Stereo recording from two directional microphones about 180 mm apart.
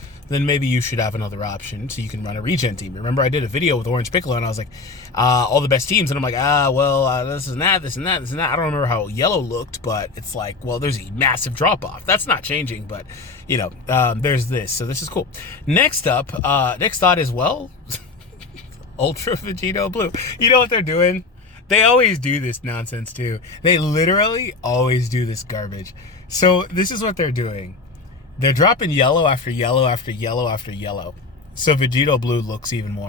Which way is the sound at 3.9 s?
20° left (ahead or behind).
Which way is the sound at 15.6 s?
10° left (ahead or behind).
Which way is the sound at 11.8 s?
10° left (ahead or behind).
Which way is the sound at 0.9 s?
20° left (ahead or behind).